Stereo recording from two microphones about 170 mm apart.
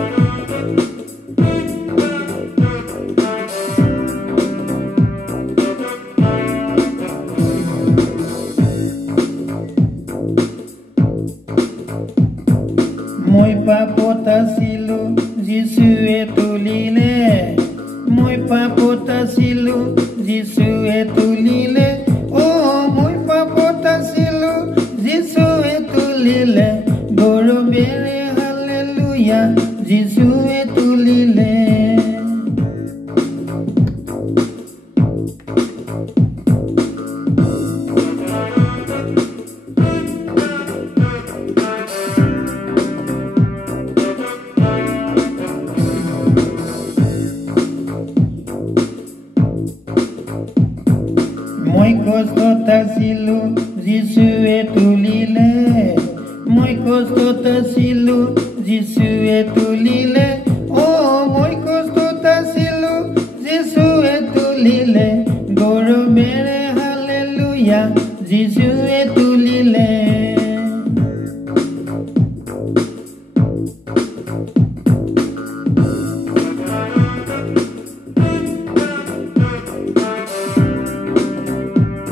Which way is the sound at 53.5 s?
10° right (ahead or behind).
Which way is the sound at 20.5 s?
10° right (ahead or behind).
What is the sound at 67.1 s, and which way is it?
Music, 10° right (ahead or behind).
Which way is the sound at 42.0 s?
55° left (ahead or behind).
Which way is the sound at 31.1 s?
15° right (ahead or behind).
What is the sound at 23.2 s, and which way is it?
Music, 10° right (ahead or behind).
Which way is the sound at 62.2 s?
10° right (ahead or behind).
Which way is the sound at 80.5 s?
45° left (ahead or behind).